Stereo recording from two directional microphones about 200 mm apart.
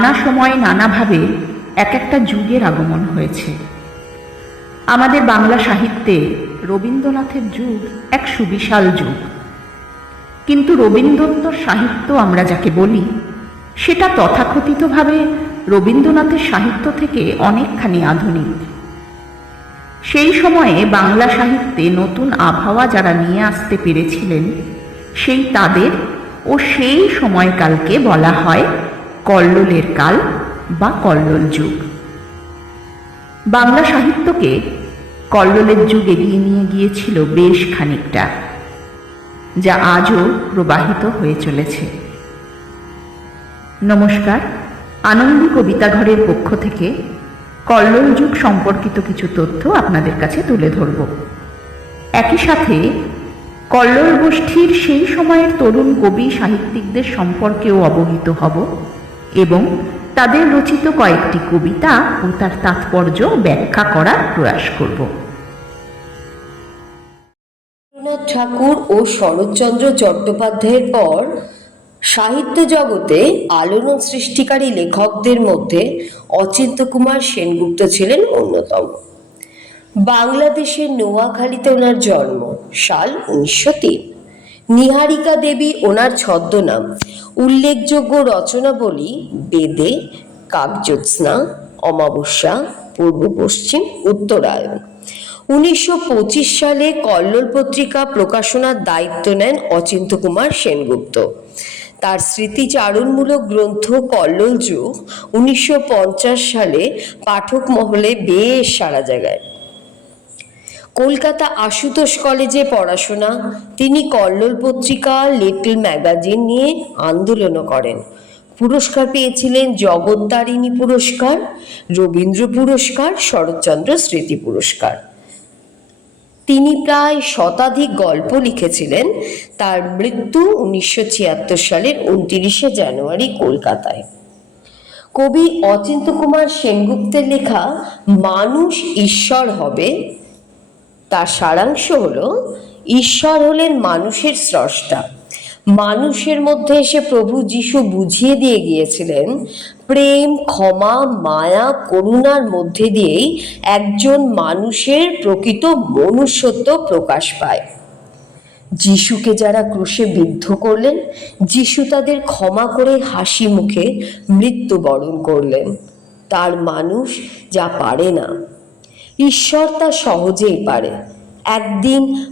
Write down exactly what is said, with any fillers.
নানা সময়ে নানাভাবে এক একটা যুগের আগমন হয়েছে। আমাদের বাংলা সাহিত্যে রবীন্দ্রনাথের যুগ এক সুবিশাল যুগ, কিন্তু রবীন্দ্রোত্তর সাহিত্য আমরা যাকে বলি সেটা তথাকথিতভাবে রবীন্দ্রনাথের সাহিত্য থেকে অনেকখানি আধুনিক। সেই সময়ে বাংলা সাহিত্যে নতুন আবহাওয়া যারা নিয়ে আসতে পেরেছিলেন সেই তাদের ও সেই সময়কালকে বলা হয় কল্লোলের কাল বা কল্লোল যুগ। বাংলা সাহিত্যকে কল্লোলের যুগ এগিয়ে নিয়ে গিয়েছিল বেশ খানিকটা, যা আজও প্রবাহিত হয়ে চলেছে। নমস্কার, আনন্দী কবিতাঘরের পক্ষ থেকে কল্লোল যুগ সম্পর্কিত কিছু তথ্য আপনাদের কাছে তুলে ধরব। একই সাথে কল্লোল গোষ্ঠীর সেই সময়ের তরুণ কবি সাহিত্যিকদের সম্পর্কেও অবহিত হব এবং তাদের রচিত কয়েকটি কবিতা ও তার তাৎপর্য ব্যাখ্যা করার প্রয়াস করব। রবীন্দ্রনাথ ঠাকুর ও শরৎচন্দ্র চট্টোপাধ্যায়ের পর সাহিত্য জগতে আলোড়ন সৃষ্টিকারী লেখকদের মধ্যে অচিন্ত্য কুমার সেনগুপ্ত ছিলেন অন্যতম। বাংলাদেশের নোয়াখালীতে ওনার জন্ম, সাল উনিশশো তিন। নিহারিকা দেবী ওনার ছদ্মনাম। উল্লেখযোগ্য রচনাবলী বেদে, কাকজ্যোৎস্না, অমাবস্যা, পূর্ব পশ্চিম, উত্তরায়ণ। উনিশশো পঁচিশ সালে কল্লোল পত্রিকা প্রকাশনার দায়িত্ব নেন অচিন্ত্য কুমার সেনগুপ্ত। তার স্মৃতিচারণমূলক গ্রন্থ কল্লোল যুগ উনিশশো পঞ্চাশ সালে পাঠক মহলে বেশ সাড়া জাগায়। কলকাতা আশুতোষ কলেজে পড়াশোনা, তিনি কল্লোল পত্রিকা, লিটল ম্যাগাজিন নিয়ে আন্দোলনও করেন। পুরস্কার পেয়েছিলেন জগত্তারিণী পুরস্কার, রবীন্দ্র পুরস্কার, শরৎচন্দ্র স্মৃতি পুরস্কার। তিনি প্রায় শতাধিক গল্প লিখেছিলেন। তার মৃত্যু উনিশশো ছিয়াত্তর সালের উনত্রিশে জানুয়ারি কলকাতায়। কবি অচিন্ত্য কুমার সেনগুপ্তের লেখা মানুষ ঈশ্বর হবে, তার সারাংশ হলো ঈশ্বর হলেন মানুষের স্রষ্টা। মানুষের মধ্যে এসে প্রভু যিশু বুঝিয়ে দিয়ে গিয়েছিলেন প্রেম, ক্ষমা, মায়া, করুণার মধ্যে দিয়েই একজন মানুষের প্রকৃত মনুষ্যত্ব প্রকাশ পায়। যিশুকে যারা ক্রুশে বিদ্ধ করলেন, যিশু তাদের ক্ষমা করে হাসি মুখে মৃত্যুবরণ করলেন। তার মানুষ যা পারে না, ঈশ্বর তা সহজেই পারে। একদিন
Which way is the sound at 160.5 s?
10° right (ahead or behind).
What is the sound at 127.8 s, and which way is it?
A woman's voice, 40° left (ahead or behind).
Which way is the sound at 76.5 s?
60° right (ahead or behind).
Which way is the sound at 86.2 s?
15° left (ahead or behind).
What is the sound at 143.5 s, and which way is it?
A woman's voice, 10° left (ahead or behind).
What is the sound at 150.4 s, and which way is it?
Speech, 5° right (ahead or behind).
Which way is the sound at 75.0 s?
30° right (ahead or behind).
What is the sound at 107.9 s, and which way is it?
A woman's voice, 30° left (ahead or behind).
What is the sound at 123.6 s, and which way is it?
Speech, 5° left (ahead or behind).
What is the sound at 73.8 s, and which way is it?
A woman's voice, 50° right (ahead or behind).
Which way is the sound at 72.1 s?
50° right (ahead or behind).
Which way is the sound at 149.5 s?
5° right (ahead or behind).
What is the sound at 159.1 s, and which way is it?
A woman's voice, centre (ahead or behind).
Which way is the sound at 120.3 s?
30° left (ahead or behind).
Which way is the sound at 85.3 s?
10° right (ahead or behind).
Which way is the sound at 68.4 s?
25° right (ahead or behind).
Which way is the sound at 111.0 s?
40° left (ahead or behind).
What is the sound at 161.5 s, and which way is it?
Speech, 15° left (ahead or behind).